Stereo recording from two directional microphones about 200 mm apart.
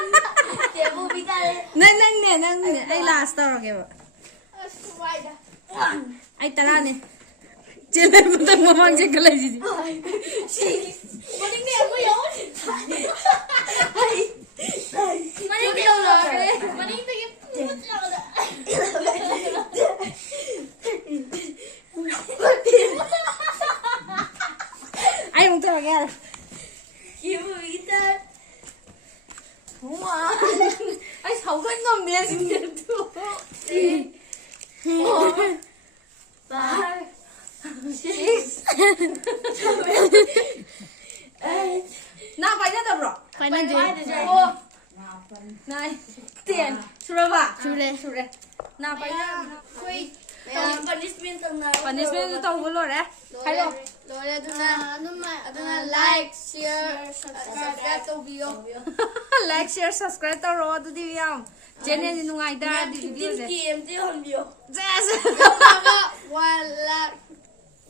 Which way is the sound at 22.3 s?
35° right (ahead or behind).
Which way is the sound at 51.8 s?
5° left (ahead or behind).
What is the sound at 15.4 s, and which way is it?
A woman's voice, 50° right (ahead or behind).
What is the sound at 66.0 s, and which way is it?
A child's voice, 20° right (ahead or behind).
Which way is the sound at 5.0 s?
20° right (ahead or behind).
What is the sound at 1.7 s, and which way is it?
A child's voice, 75° right (ahead or behind).